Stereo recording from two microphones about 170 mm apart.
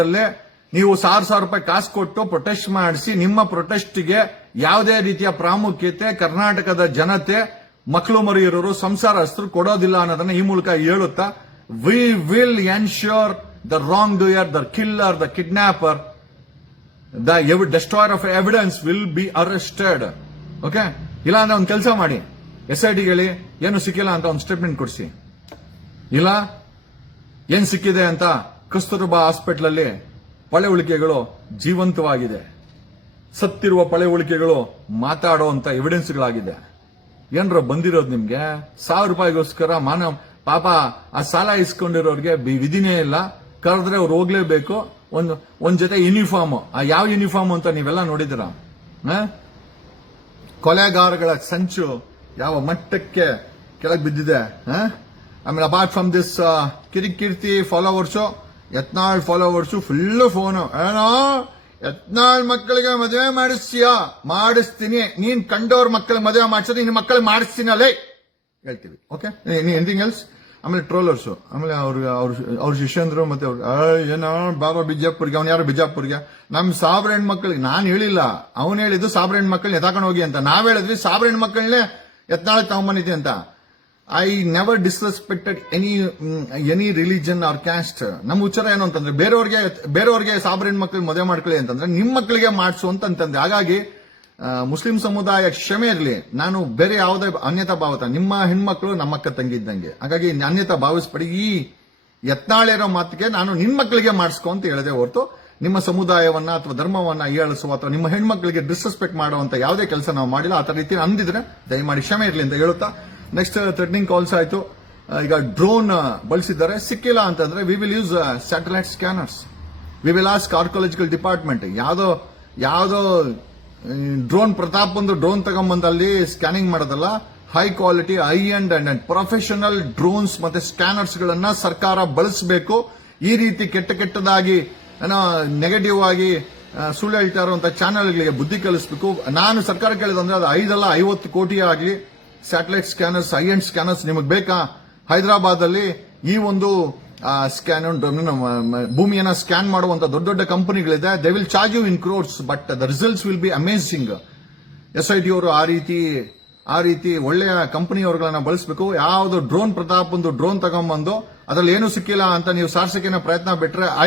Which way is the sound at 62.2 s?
10° right (ahead or behind).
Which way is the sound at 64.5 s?
20° right (ahead or behind).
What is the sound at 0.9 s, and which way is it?
Speech, 15° right (ahead or behind).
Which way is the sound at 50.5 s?
15° right (ahead or behind).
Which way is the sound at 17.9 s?
15° right (ahead or behind).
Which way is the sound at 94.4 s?
20° right (ahead or behind).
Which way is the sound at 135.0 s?
15° right (ahead or behind).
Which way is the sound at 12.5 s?
20° right (ahead or behind).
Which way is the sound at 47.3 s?
20° right (ahead or behind).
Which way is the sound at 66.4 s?
15° right (ahead or behind).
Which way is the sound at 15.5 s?
15° right (ahead or behind).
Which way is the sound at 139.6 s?
15° right (ahead or behind).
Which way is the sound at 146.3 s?
20° right (ahead or behind).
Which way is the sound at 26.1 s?
15° right (ahead or behind).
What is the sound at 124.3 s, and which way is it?
A man's voice, 20° right (ahead or behind).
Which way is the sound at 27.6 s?
15° right (ahead or behind).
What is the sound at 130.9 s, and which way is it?
A man's voice, 20° right (ahead or behind).